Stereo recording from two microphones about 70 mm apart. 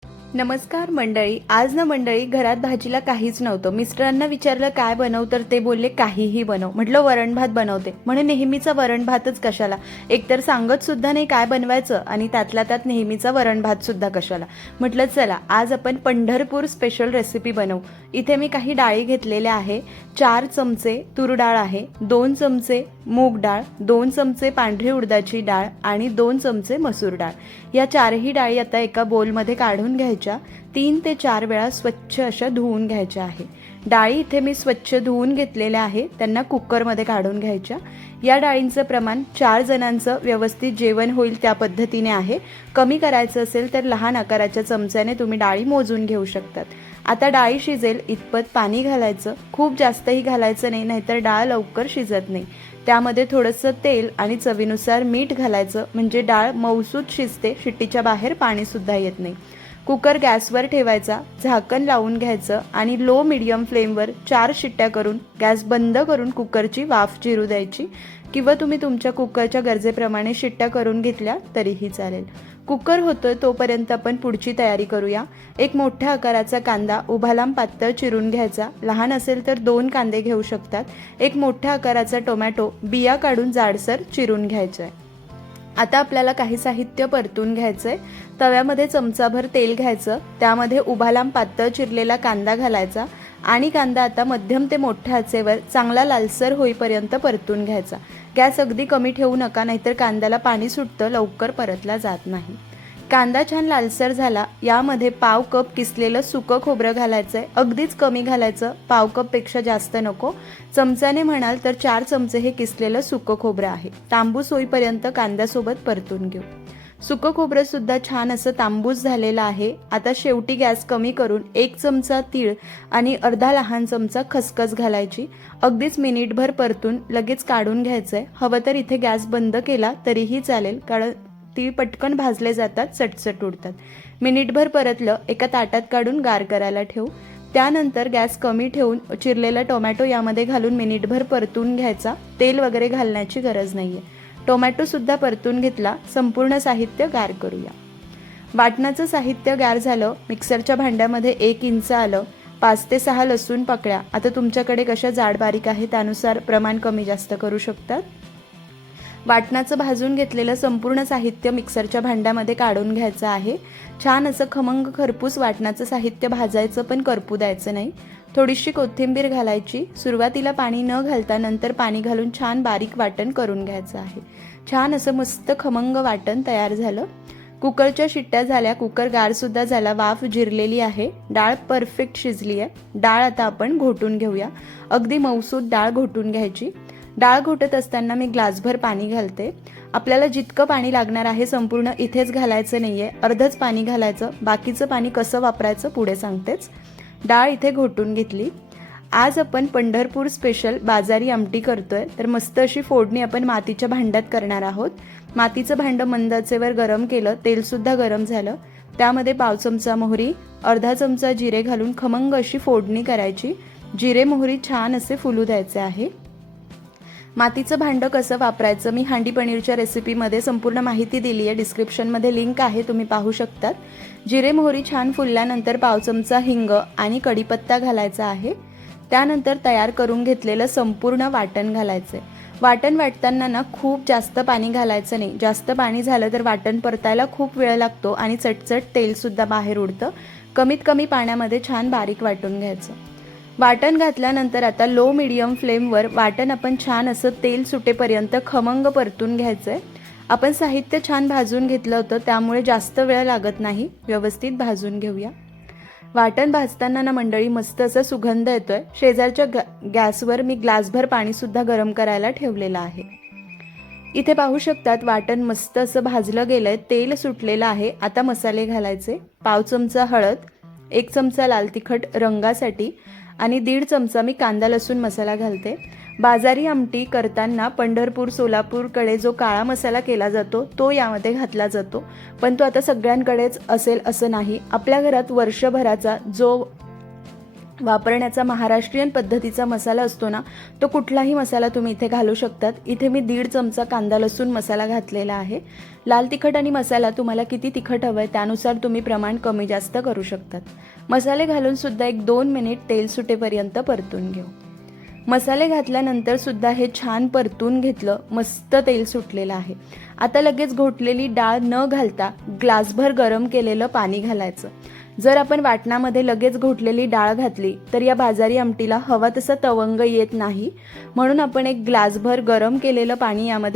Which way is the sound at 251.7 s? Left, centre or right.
Left.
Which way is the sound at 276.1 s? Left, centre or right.
Left.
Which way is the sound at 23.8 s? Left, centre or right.
Left.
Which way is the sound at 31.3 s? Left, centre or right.
Left.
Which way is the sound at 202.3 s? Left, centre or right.
Left.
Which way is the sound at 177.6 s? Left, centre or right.
Left.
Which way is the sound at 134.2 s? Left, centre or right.
Left.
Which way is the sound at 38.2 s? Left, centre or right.
Left.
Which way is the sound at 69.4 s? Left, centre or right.
Left.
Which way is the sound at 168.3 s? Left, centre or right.
Left.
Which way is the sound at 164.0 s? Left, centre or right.
Left.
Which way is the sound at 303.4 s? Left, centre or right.
Left.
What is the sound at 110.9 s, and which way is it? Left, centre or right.
A woman's voice, left.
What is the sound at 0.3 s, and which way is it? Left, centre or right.
A woman's voice, left.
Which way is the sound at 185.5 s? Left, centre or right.
Left.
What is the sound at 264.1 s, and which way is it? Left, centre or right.
A woman's voice, left.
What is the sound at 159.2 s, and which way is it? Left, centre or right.
A woman's voice, left.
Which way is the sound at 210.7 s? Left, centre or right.
Left.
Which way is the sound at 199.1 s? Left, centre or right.
Left.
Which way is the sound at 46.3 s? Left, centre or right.
Left.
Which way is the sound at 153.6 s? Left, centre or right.
Left.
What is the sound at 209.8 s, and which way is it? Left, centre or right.
A woman's voice, left.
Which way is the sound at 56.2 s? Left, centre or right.
Left.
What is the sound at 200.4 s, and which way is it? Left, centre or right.
A woman's voice, left.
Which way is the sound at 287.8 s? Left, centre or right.
Left.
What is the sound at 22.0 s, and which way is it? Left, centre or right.
A woman's voice, left.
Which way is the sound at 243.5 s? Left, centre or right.
Left.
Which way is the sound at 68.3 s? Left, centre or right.
Left.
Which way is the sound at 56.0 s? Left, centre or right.
Left.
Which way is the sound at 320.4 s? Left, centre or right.
Left.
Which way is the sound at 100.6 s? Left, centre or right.
Left.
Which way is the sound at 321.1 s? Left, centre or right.
Centre.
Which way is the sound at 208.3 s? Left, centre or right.
Left.